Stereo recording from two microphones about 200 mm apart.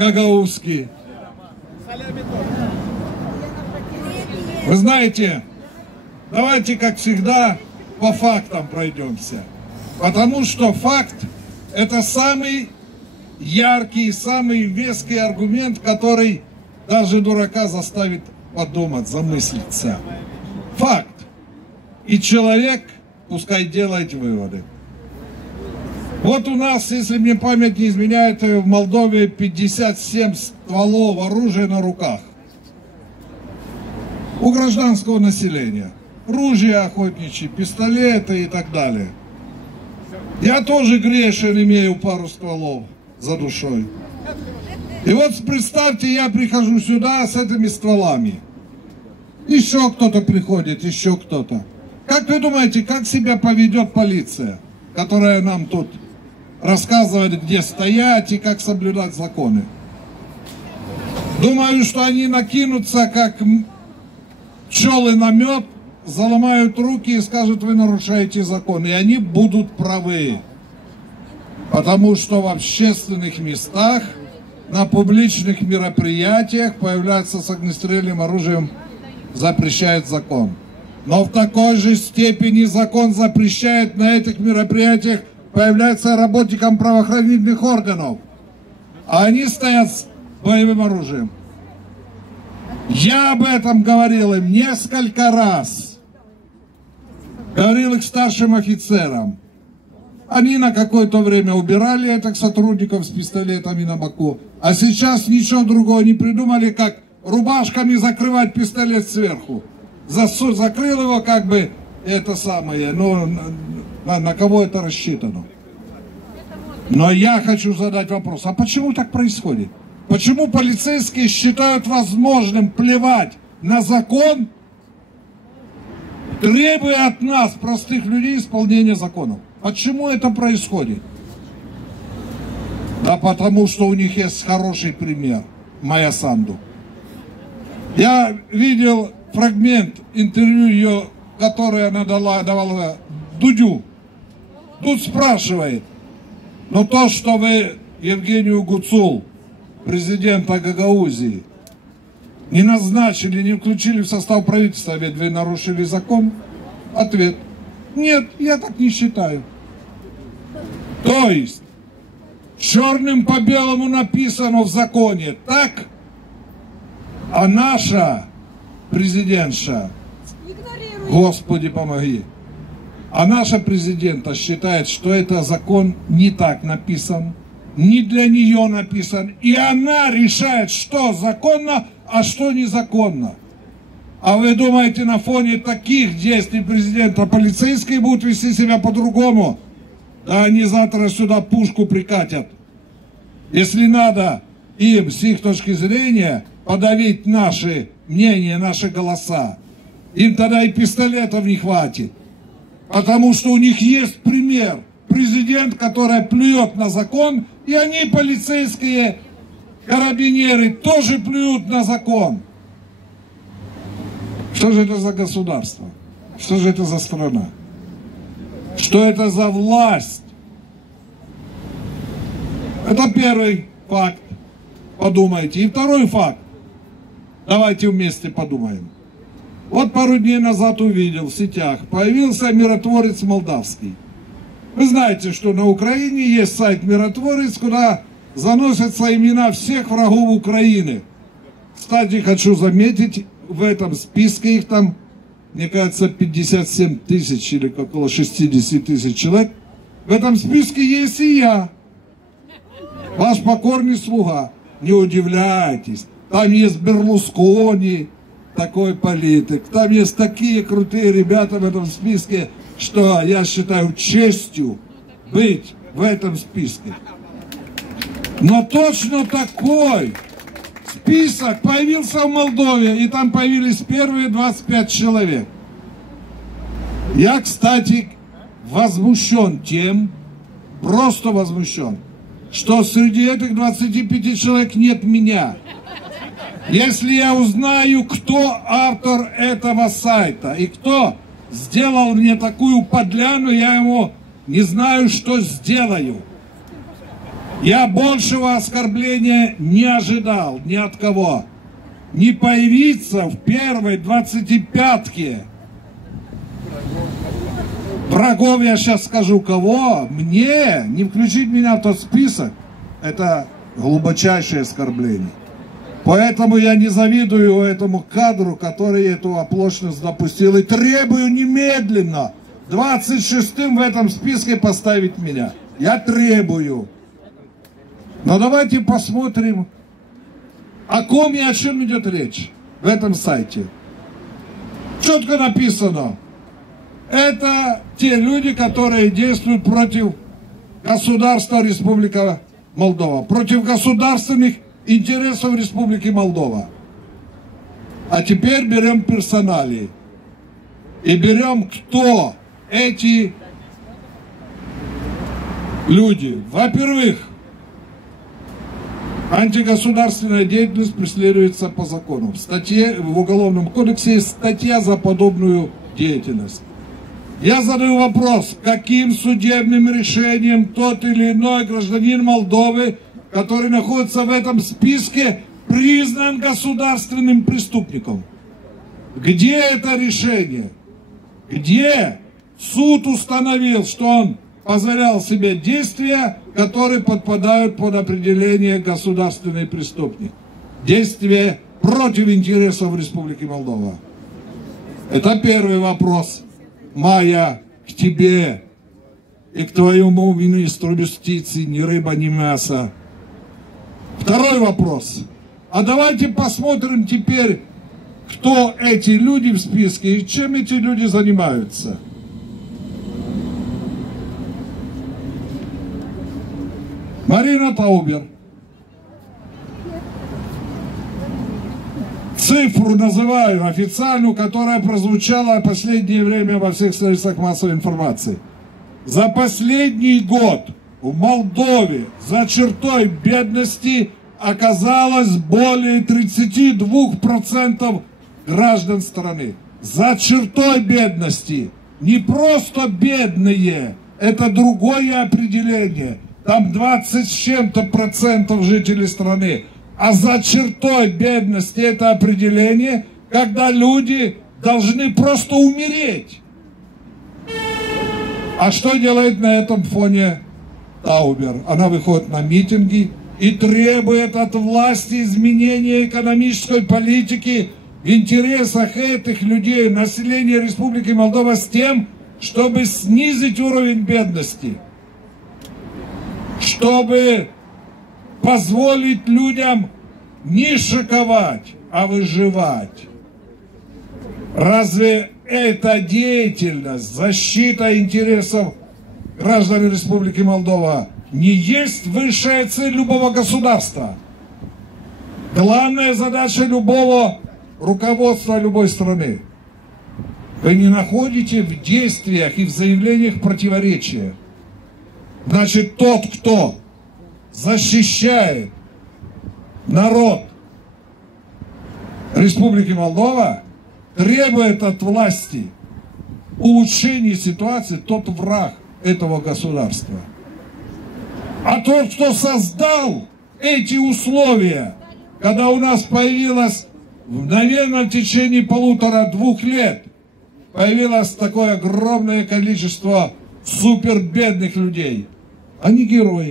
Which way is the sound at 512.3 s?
30° right (ahead or behind).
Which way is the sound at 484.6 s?
30° right (ahead or behind).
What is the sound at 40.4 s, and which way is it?
A man's voice, 35° right (ahead or behind).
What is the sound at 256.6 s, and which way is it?
A man's voice, 30° right (ahead or behind).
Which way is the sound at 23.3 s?
30° right (ahead or behind).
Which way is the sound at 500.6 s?
25° right (ahead or behind).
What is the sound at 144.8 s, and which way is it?
Speech, 25° right (ahead or behind).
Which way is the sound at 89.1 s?
25° right (ahead or behind).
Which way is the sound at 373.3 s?
30° right (ahead or behind).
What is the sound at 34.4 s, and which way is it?
A man's voice, 30° right (ahead or behind).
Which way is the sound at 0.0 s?
30° right (ahead or behind).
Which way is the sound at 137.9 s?
25° right (ahead or behind).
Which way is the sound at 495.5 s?
30° right (ahead or behind).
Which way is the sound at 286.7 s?
25° right (ahead or behind).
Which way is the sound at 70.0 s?
20° right (ahead or behind).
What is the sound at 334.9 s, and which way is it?
A man's voice, 25° right (ahead or behind).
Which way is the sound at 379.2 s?
25° right (ahead or behind).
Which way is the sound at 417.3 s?
25° right (ahead or behind).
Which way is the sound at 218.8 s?
25° right (ahead or behind).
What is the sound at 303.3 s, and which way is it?
A man's voice, 30° right (ahead or behind).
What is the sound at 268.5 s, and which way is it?
A man's voice, 25° right (ahead or behind).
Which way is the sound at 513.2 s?
30° right (ahead or behind).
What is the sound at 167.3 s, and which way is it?
A man's voice, 25° right (ahead or behind).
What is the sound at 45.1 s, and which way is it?
A man's voice, 35° right (ahead or behind).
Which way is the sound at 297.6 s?
30° right (ahead or behind).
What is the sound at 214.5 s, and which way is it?
A man's voice, 25° right (ahead or behind).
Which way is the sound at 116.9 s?
25° right (ahead or behind).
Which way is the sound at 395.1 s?
25° right (ahead or behind).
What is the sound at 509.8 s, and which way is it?
A man's voice, 30° right (ahead or behind).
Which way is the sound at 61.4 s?
30° right (ahead or behind).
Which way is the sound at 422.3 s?
25° right (ahead or behind).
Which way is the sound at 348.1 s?
25° right (ahead or behind).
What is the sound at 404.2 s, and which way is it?
A man's voice, 25° right (ahead or behind).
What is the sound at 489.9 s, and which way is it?
A man's voice, 25° right (ahead or behind).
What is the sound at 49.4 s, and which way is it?
A man's voice, 30° right (ahead or behind).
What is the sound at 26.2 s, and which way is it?
A man's voice, 30° right (ahead or behind).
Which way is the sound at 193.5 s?
30° right (ahead or behind).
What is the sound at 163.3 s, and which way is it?
A man's voice, 25° right (ahead or behind).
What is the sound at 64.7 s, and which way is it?
A man's voice, 30° right (ahead or behind).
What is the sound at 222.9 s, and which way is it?
A man's voice, 30° right (ahead or behind).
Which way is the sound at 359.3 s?
25° right (ahead or behind).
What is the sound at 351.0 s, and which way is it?
A man's voice, 25° right (ahead or behind).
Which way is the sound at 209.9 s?
25° right (ahead or behind).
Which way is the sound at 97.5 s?
25° right (ahead or behind).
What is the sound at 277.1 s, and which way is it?
A man's voice, 25° right (ahead or behind).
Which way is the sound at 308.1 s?
25° right (ahead or behind).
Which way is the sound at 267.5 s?
55° left (ahead or behind).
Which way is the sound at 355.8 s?
30° right (ahead or behind).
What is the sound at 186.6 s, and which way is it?
A man's voice, 30° right (ahead or behind).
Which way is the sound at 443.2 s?
25° right (ahead or behind).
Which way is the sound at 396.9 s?
25° right (ahead or behind).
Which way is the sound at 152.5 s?
25° right (ahead or behind).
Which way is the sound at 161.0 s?
30° right (ahead or behind).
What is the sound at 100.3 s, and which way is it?
A man's voice, 25° right (ahead or behind).